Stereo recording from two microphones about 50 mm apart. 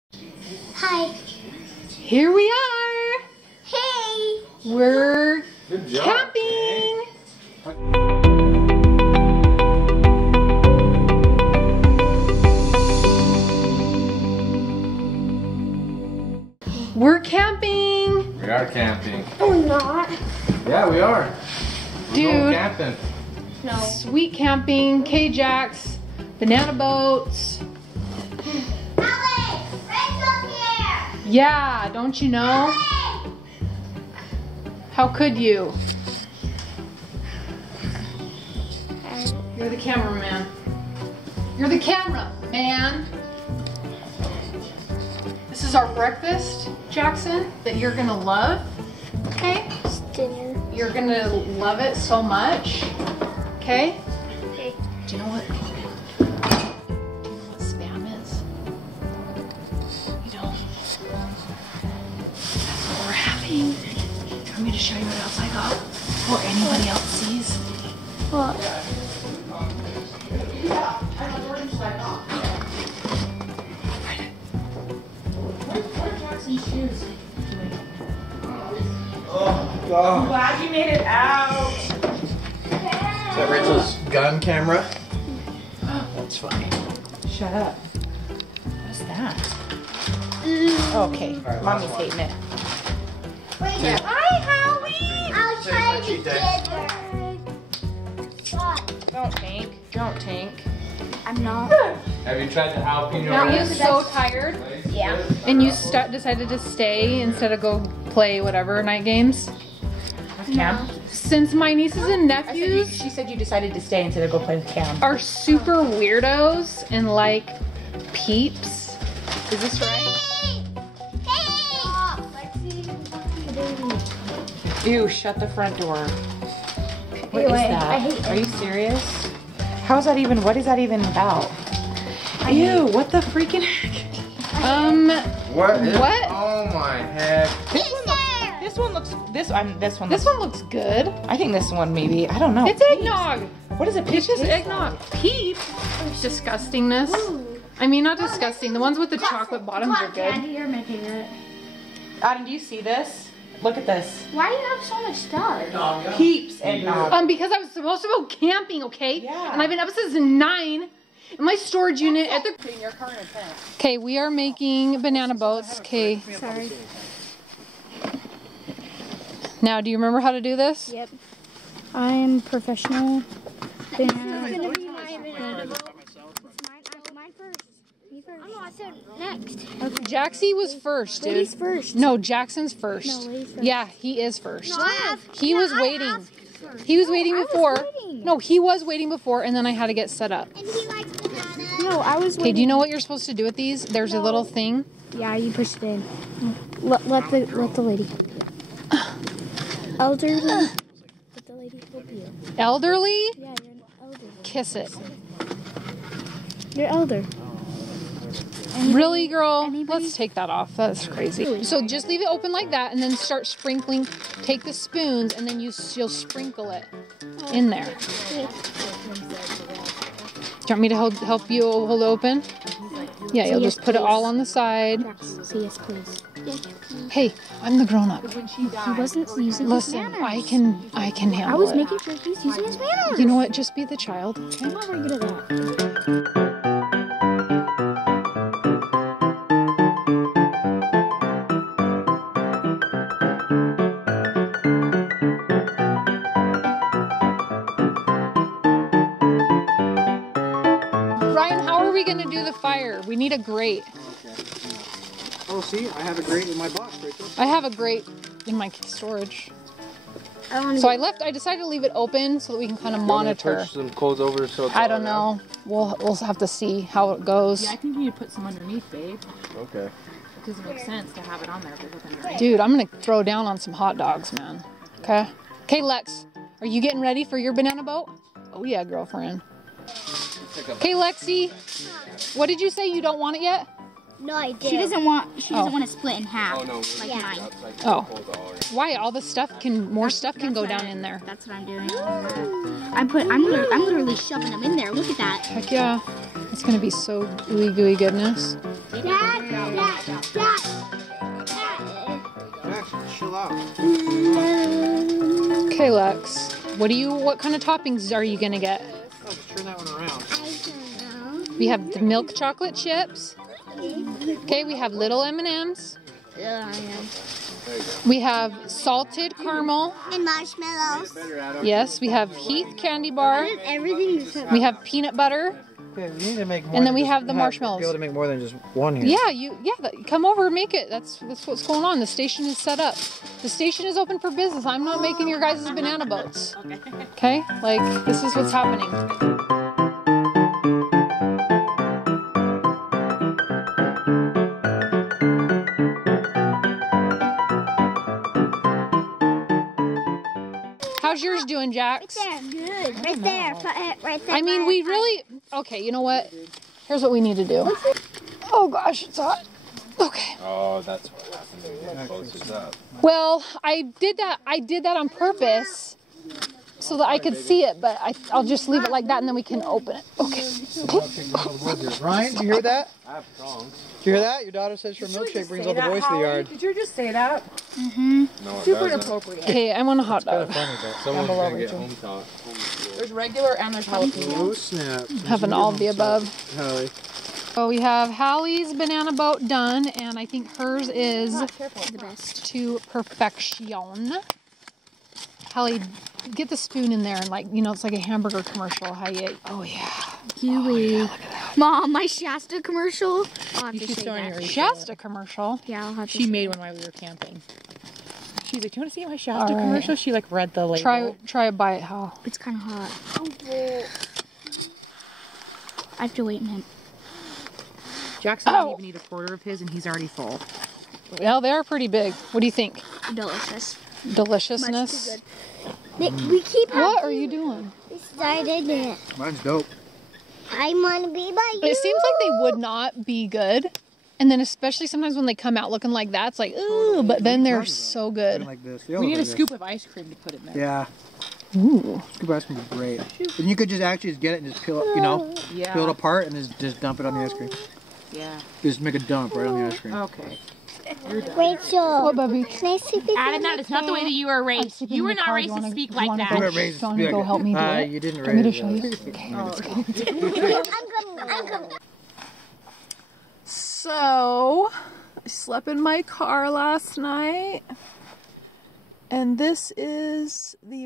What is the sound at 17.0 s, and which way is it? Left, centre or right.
Music, centre.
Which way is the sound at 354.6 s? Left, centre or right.
Centre.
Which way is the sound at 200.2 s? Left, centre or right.
Centre.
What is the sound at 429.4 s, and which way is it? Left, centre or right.
Speech, left.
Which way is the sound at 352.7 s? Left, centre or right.
Left.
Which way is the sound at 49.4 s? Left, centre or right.
Centre.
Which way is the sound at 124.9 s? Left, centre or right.
Right.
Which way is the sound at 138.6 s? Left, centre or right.
Centre.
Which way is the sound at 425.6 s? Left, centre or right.
Right.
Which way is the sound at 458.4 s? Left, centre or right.
Centre.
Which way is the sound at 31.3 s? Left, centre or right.
Centre.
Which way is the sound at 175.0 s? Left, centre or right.
Left.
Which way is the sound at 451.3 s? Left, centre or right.
Right.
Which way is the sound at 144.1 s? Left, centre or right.
Left.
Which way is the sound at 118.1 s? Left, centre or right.
Left.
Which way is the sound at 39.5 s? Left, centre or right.
Left.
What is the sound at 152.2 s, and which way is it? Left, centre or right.
A woman's voice, right.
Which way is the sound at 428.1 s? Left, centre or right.
Right.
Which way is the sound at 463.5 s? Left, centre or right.
Left.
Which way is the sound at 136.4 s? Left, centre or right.
Right.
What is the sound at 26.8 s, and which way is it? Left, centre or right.
Music, centre.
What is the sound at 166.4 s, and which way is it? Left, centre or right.
Speech, left.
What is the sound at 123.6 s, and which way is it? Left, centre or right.
Music, centre.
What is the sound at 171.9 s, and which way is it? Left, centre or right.
Speech, left.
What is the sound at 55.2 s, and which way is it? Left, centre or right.
Speech, centre.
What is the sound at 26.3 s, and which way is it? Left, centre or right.
Speech, left.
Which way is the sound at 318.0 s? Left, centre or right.
Centre.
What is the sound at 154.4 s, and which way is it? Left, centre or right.
A woman's voice, left.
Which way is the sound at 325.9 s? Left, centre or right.
Left.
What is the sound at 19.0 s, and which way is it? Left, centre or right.
Speech, centre.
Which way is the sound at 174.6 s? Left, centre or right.
Centre.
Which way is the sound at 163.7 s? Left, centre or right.
Centre.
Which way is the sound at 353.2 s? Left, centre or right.
Left.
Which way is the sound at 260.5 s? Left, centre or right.
Centre.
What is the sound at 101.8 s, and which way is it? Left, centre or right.
Speech, right.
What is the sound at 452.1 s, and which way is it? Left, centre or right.
Speech, centre.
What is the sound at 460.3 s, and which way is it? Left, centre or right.
Chatter, right.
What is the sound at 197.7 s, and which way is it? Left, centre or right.
Speech, left.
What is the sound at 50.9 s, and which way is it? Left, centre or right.
Speech, centre.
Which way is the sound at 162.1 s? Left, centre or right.
Centre.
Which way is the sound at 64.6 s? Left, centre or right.
Centre.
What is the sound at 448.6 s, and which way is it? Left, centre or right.
Speech, left.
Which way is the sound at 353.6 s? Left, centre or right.
Left.